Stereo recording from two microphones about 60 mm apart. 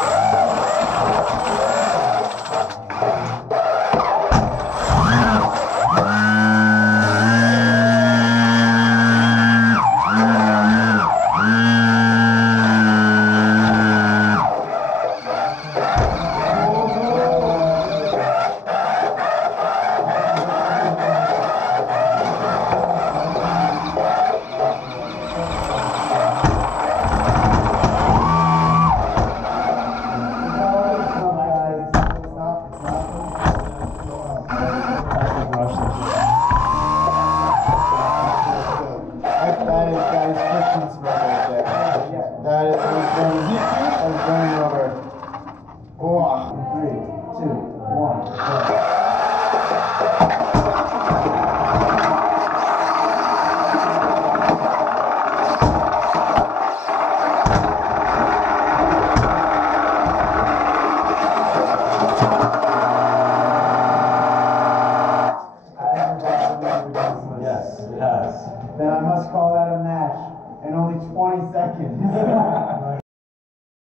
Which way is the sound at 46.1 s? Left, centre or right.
Right.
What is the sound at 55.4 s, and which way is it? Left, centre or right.
Music, right.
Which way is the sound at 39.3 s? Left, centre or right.
Right.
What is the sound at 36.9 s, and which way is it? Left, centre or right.
Music, right.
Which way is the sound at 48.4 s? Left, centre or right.
Right.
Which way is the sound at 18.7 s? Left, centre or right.
Right.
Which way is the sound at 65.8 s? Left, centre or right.
Right.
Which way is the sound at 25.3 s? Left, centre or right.
Right.